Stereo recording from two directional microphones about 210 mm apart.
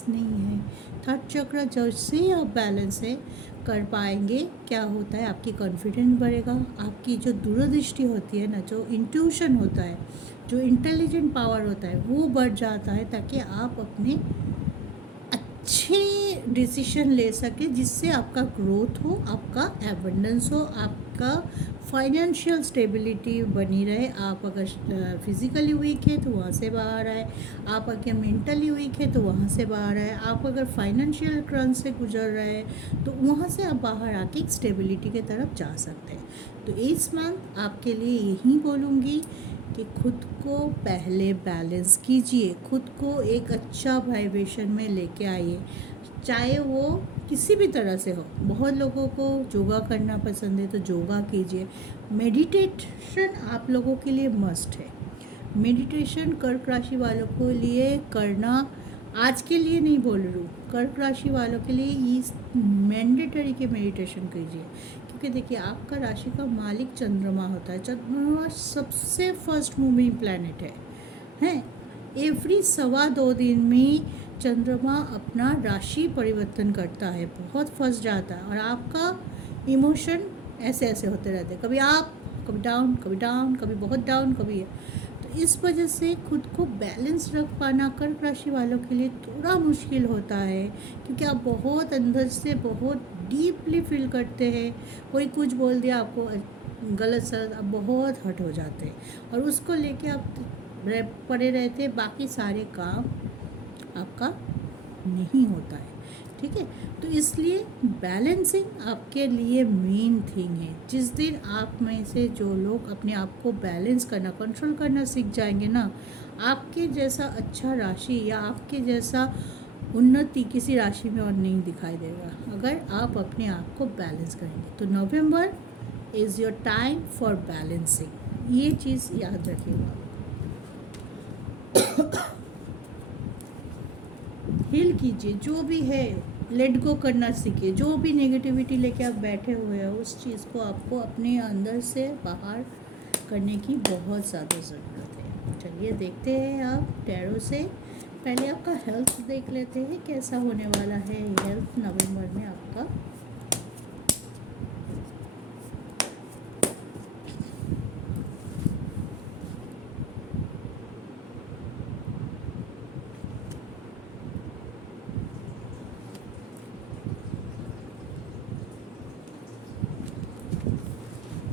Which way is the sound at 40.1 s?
55° right (ahead or behind).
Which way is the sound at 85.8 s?
55° right (ahead or behind).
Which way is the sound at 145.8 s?
55° right (ahead or behind).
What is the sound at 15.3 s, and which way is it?
A woman's voice, 55° right (ahead or behind).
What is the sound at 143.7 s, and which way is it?
A woman's voice, 55° right (ahead or behind).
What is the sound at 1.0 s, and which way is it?
A woman's voice, 55° right (ahead or behind).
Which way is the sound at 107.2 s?
55° right (ahead or behind).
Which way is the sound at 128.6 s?
45° right (ahead or behind).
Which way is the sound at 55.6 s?
50° right (ahead or behind).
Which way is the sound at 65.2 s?
55° right (ahead or behind).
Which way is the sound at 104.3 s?
50° right (ahead or behind).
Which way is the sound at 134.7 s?
55° right (ahead or behind).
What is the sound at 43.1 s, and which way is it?
Speech, 55° right (ahead or behind).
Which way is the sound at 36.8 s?
55° right (ahead or behind).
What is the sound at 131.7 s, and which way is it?
Cough, 55° right (ahead or behind).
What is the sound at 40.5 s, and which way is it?
A woman's voice, 50° right (ahead or behind).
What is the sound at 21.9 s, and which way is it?
A woman's voice, 55° right (ahead or behind).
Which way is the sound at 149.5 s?
55° right (ahead or behind).